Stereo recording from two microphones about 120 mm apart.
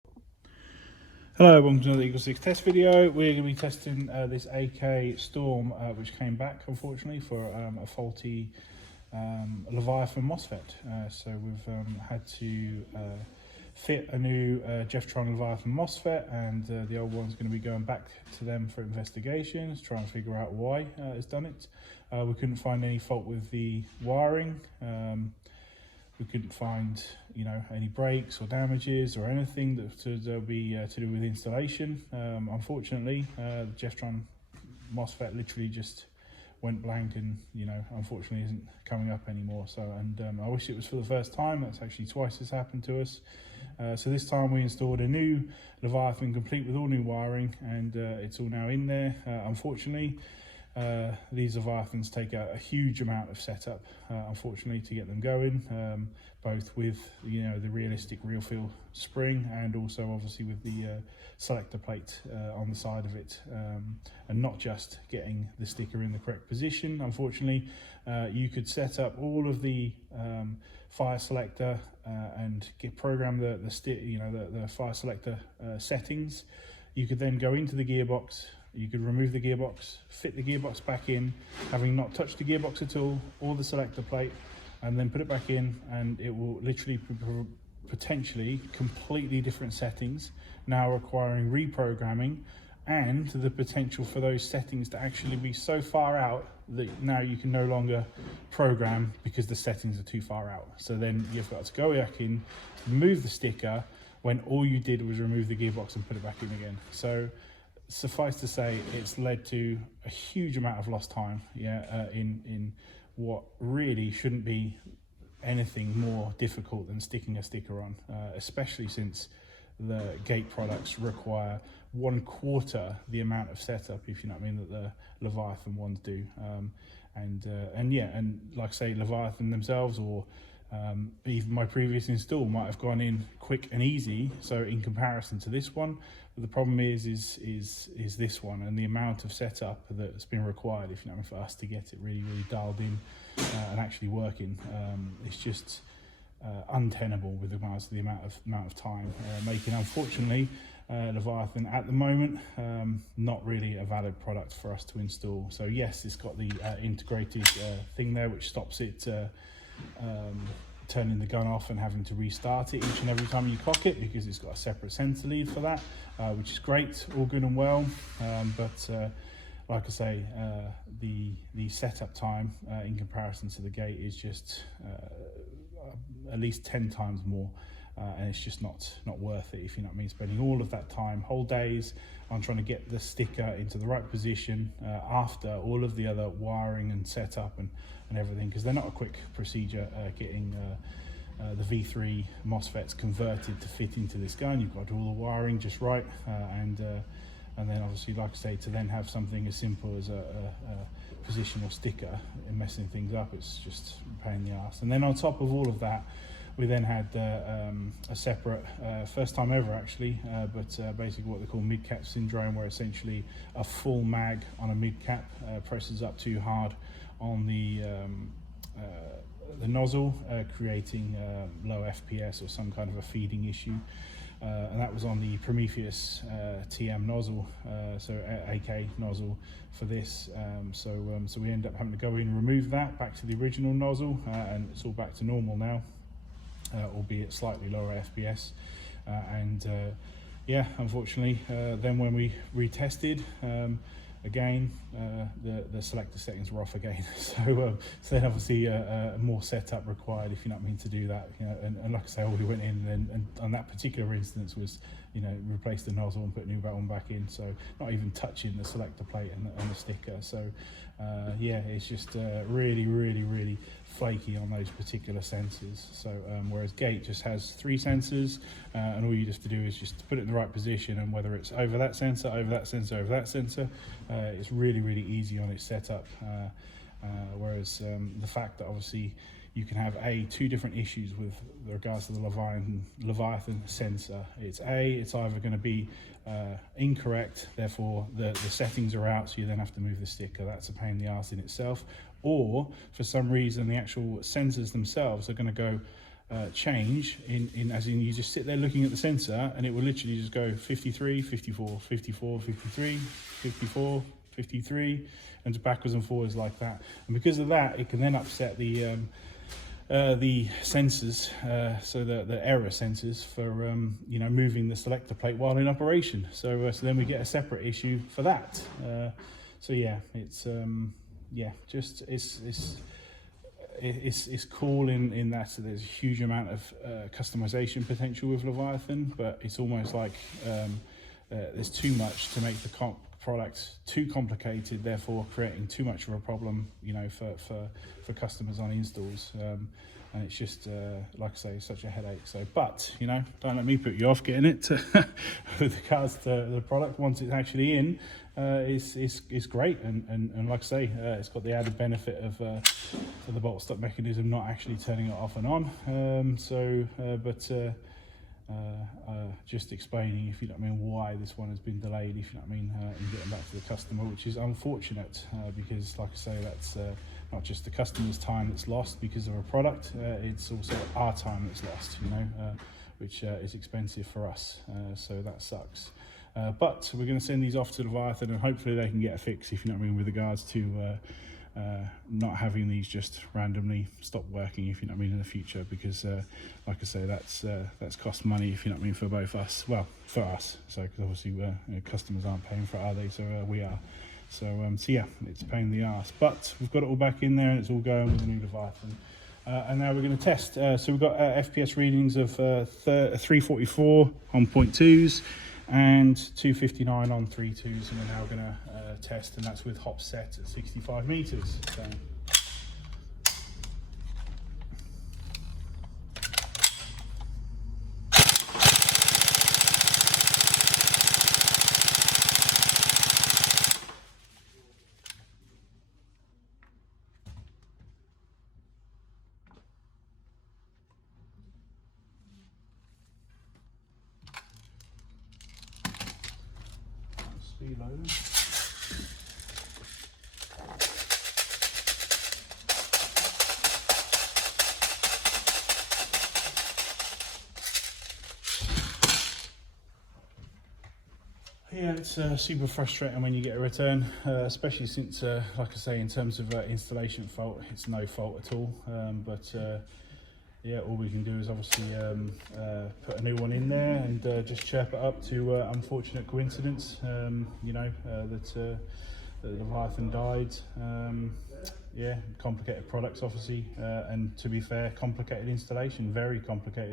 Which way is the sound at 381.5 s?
90° right.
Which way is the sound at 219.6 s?
50° right (ahead or behind).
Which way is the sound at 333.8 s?
50° right (ahead or behind).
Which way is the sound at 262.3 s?
45° right (ahead or behind).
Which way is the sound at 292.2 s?
40° right (ahead or behind).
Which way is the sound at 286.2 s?
55° right (ahead or behind).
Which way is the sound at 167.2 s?
40° right (ahead or behind).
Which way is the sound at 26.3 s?
45° right (ahead or behind).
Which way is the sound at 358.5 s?
40° right (ahead or behind).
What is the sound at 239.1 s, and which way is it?
Speech, 50° right (ahead or behind).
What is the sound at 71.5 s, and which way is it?
Speech, 45° right (ahead or behind).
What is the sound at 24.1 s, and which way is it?
Speech, 45° right (ahead or behind).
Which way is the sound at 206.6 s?
50° right (ahead or behind).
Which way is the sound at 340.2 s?
50° right (ahead or behind).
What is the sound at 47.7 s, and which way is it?
Speech, 50° right (ahead or behind).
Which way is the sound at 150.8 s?
45° right (ahead or behind).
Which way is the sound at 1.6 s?
90° right.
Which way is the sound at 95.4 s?
50° right (ahead or behind).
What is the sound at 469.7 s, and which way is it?
Speech, 40° right (ahead or behind).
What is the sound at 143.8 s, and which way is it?
Speech, 50° right (ahead or behind).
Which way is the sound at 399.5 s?
50° right (ahead or behind).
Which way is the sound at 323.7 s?
45° right (ahead or behind).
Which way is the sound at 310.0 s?
55° right (ahead or behind).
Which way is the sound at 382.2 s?
90° right.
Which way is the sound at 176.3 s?
50° right (ahead or behind).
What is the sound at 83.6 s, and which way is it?
Speech, 50° right (ahead or behind).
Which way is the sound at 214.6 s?
50° right (ahead or behind).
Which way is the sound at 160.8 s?
45° right (ahead or behind).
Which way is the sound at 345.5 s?
65° right (ahead or behind).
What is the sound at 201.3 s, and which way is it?
Speech, 45° right (ahead or behind).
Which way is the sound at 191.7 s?
45° right (ahead or behind).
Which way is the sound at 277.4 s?
50° right (ahead or behind).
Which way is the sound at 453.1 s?
40° right (ahead or behind).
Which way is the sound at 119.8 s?
45° right (ahead or behind).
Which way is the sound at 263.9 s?
45° right (ahead or behind).